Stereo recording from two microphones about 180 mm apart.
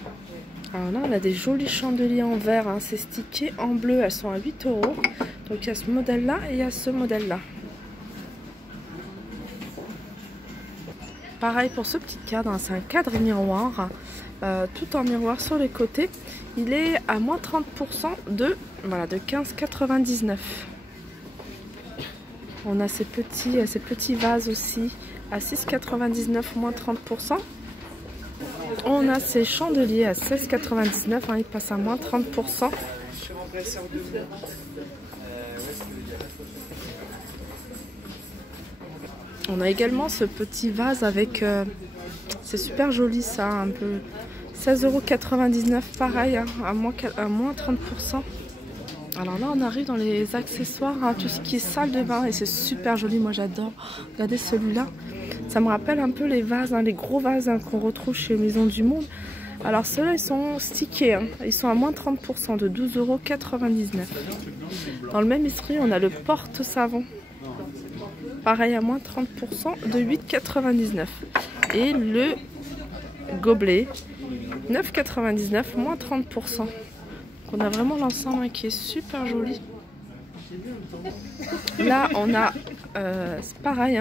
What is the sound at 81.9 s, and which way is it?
Speech, centre (ahead or behind).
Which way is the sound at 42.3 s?
15° right (ahead or behind).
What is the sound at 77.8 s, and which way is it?
Speech, 5° right (ahead or behind).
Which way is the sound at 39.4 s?
10° right (ahead or behind).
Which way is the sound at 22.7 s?
10° right (ahead or behind).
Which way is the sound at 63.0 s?
10° right (ahead or behind).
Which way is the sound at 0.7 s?
5° right (ahead or behind).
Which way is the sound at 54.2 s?
20° right (ahead or behind).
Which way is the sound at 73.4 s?
10° right (ahead or behind).